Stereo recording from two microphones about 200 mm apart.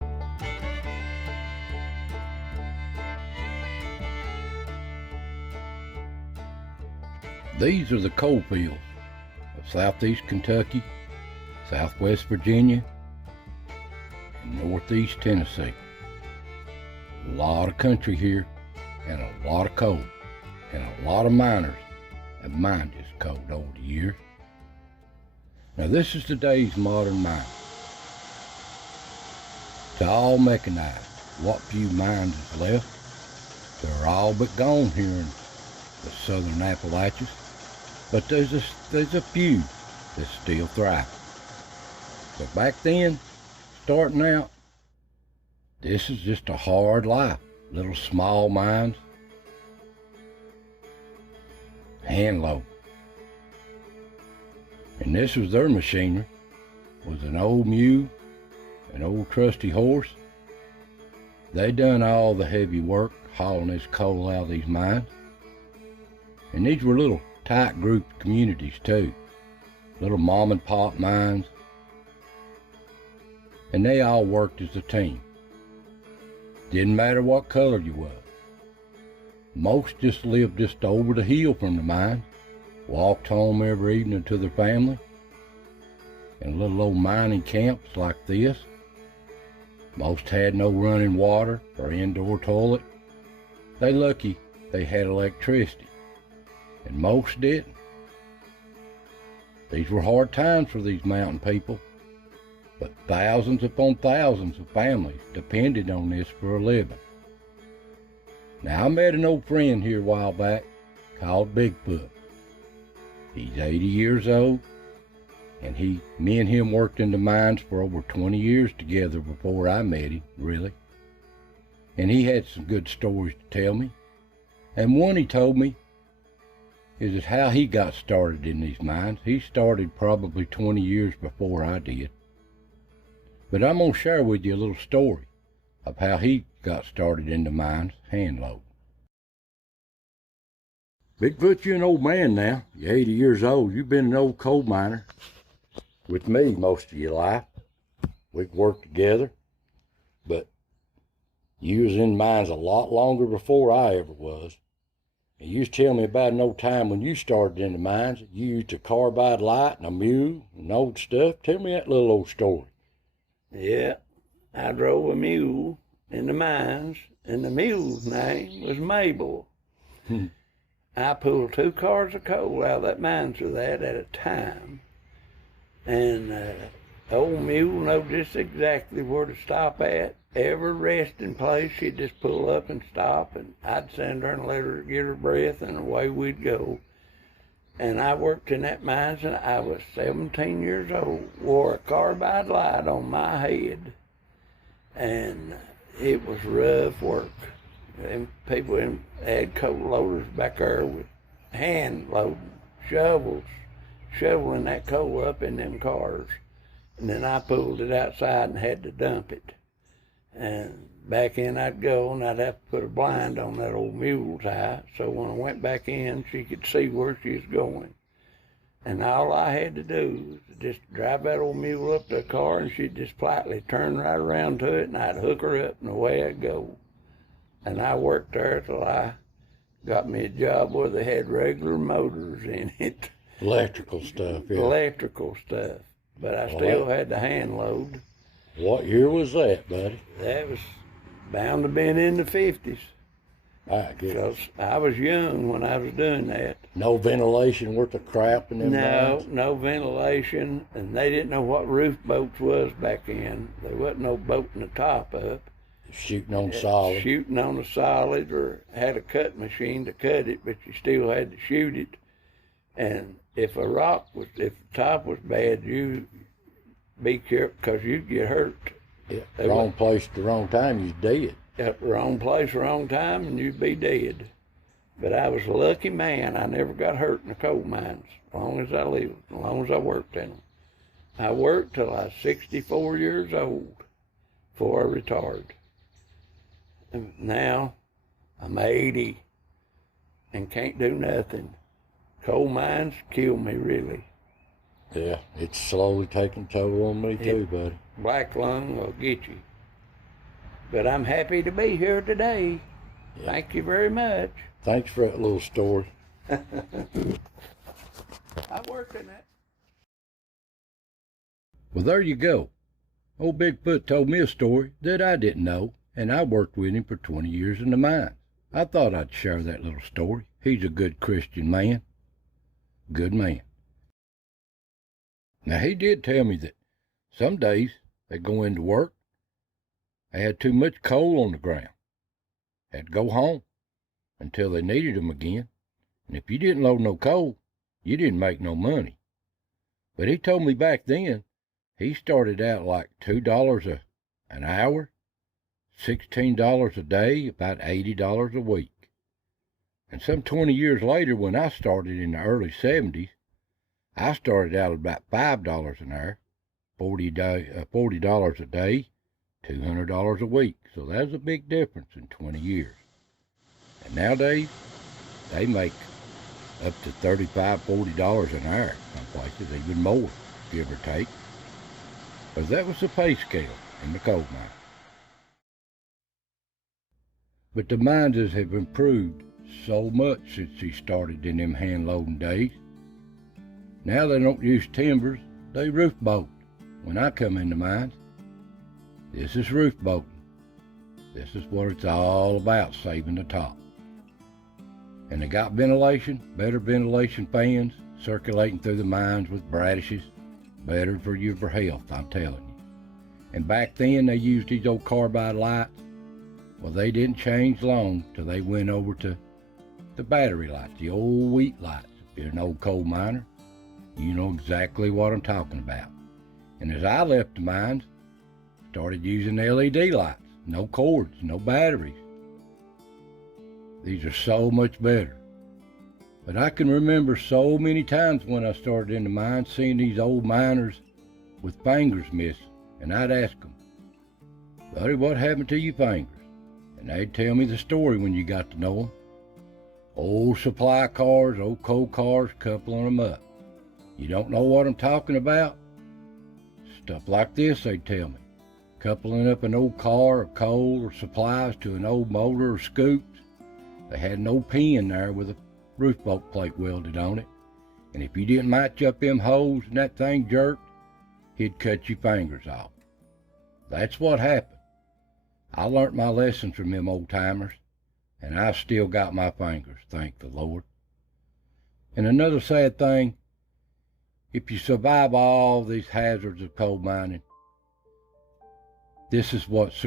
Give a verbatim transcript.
These are the coal fields of southeast Kentucky, southwest Virginia, and northeast Tennessee. A lot of country here, and a lot of coal, and a lot of miners have mined this coal over the years. Now this is today's modern mine. To all mechanized, what few mines is left, they're all but gone here in the southern Appalachians. But there's a, there's a few that still thrive. But back then, starting out, this is just a hard life. Little small mines, hand load. And this was their machinery, was an old mule, an old trusty horse. They done all the heavy work hauling this coal out of these mines. And these were little tight group communities too, little mom and pop mines, and they all worked as a team. Didn't matter what color you was. Most just lived just over the hill from the mine, walked home every evening to their family. In little old mining camps like this, most had no running water or indoor toilet. They lucky they had electricity, and most didn't. These were hard times for these mountain people, but thousands upon thousands of families depended on this for a living. Now I met an old friend here a while back called Bigfoot. He's eighty years old, and he, me and him worked in the mines for over twenty years together before I met him, really. And he had some good stories to tell me. And one he told me is how he got started in these mines. He started probably twenty years before I did. But I'm going to share with you a little story of how he got started in the mines, hand loading. Bigfoot, you're an old man now. You're eighty years old. You've been an old coal miner with me most of your life. We've worked together, but you was in mines a lot longer before I ever was. And you was telling me about an old time when you started in the mines. You used a carbide light and a mule and old stuff. Tell me that little old story. Yeah, I drove a mule in the mines, and the mule's name was Mabel. I pulled two cars of coal out of that mine through that at a time. And uh, the old mule knew just exactly where to stop at. Every resting place, she'd just pull up and stop, and I'd send her and let her get her breath, and away we'd go. And I worked in that mine since I was seventeen years old, wore a carbide light on my head, and it was rough work. And people in, had coal loaders back there with hand loading, shovels, shoveling that coal up in them cars. And then I pulled it outside and had to dump it. And back in I'd go, and I'd have to put a blind on that old mule's eye, so when I went back in, she could see where she was going. And all I had to do was just drive that old mule up to the car, and she'd just politely turn right around to it, and I'd hook her up, and away I'd go. And I worked there till I got me a job where they had regular motors in it. Electrical stuff, yeah. Electrical stuff. But I still had to hand load. What year was that, buddy? That was bound to been in the fifties. I guess. I was young when I was doing that. No ventilation worth of crap in them No, lines? No ventilation, and they didn't know what roof boats was back then. There wasn't no boat in the top up. Shooting on solid. Shooting on a solid, or had a cut machine to cut it, but you still had to shoot it. And if a rock was, if the top was bad, you be careful, because you'd get hurt. Yeah, wrong was, place at the wrong time, you're dead. At the wrong place, wrong time, and you'd be dead. But I was a lucky man. I never got hurt in the coal mines, as long as I lived, as long as I worked in them. I worked till I was sixty-four years old before I retired. And now I'm eighty and can't do nothing. Coal mines kill me, really. Yeah, it's slowly taking toll on me too, it, buddy. Black lung will get you. But I'm happy to be here today. Yeah. Thank you very much. Thanks for that little story. I worked in that. Well, there you go. Old Bigfoot told me a story that I didn't know, and I worked with him for twenty years in the mines. I thought I'd share that little story. He's a good Christian man. Good man. Now, he did tell me that some days they go into work, they had too much coal on the ground. Had to go home until they needed them again. And if you didn't load no coal, you didn't make no money. But he told me back then, he started out like two dollars a, an hour, sixteen dollars a day, about eighty dollars a week. And some twenty years later, when I started in the early seventies, I started out at about five dollars an hour, forty dollars a day, two hundred dollars a week. So that's a big difference in twenty years. And nowadays, they make up to thirty-five, forty dollars an hour. Some places even more, give or take. But that was the pay scale in the coal mine. But the mines have improved so much since he started in them hand-loading days. Now they don't use timbers, they roof bolt. When I come in the mines, this is roof bolting. This is what it's all about, saving the top. And they got ventilation, better ventilation fans, circulating through the mines with Bradishes. Better for your health, I'm telling you. And back then they used these old carbide lights. Well, they didn't change long till they went over to the battery lights, the old wheat lights. If you're an old coal miner, you know exactly what I'm talking about. And as I left the mines, started using L E D lights, no cords, no batteries. These are so much better. But I can remember so many times when I started in the mines seeing these old miners with fingers missing. And I'd ask them, buddy, what happened to your fingers? And they'd tell me the story when you got to know them. Old supply cars, old coal cars, coupling them up. You don't know what I'm talking about? Stuff like this, they'd tell me. Coupling up an old car or coal or supplies to an old motor or scoops. They had an old pin there with a roof bolt plate welded on it. And if you didn't match up them holes and that thing jerked, he'd cut your fingers off. That's what happened. I learned my lessons from them old timers, and I've still got my fingers, thank the Lord. And another sad thing, if you survive all these hazards of coal mining, this is what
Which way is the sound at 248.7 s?
35° right (ahead or behind).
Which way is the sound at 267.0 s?
30° right (ahead or behind).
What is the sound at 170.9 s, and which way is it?
Speech, 30° right (ahead or behind).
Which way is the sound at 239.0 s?
35° left (ahead or behind).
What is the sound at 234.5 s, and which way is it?
Speech, 30° right (ahead or behind).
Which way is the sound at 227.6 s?
30° right (ahead or behind).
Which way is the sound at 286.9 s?
30° right (ahead or behind).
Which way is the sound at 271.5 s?
35° right (ahead or behind).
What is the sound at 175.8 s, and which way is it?
Speech, 30° right (ahead or behind).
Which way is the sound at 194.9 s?
30° right (ahead or behind).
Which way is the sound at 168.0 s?
30° right (ahead or behind).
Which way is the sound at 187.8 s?
30° right (ahead or behind).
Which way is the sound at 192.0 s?
30° right (ahead or behind).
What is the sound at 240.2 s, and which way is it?
Speech, 35° right (ahead or behind).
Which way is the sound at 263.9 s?
30° right (ahead or behind).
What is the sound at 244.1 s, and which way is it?
Speech, 30° right (ahead or behind).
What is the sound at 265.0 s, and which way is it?
Speech, 30° right (ahead or behind).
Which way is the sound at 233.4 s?
35° left (ahead or behind).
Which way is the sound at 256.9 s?
30° right (ahead or behind).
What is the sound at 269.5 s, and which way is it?
Speech, 40° left (ahead or behind).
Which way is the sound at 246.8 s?
35° left (ahead or behind).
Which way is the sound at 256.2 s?
35° left (ahead or behind).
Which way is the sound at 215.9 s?
30° right (ahead or behind).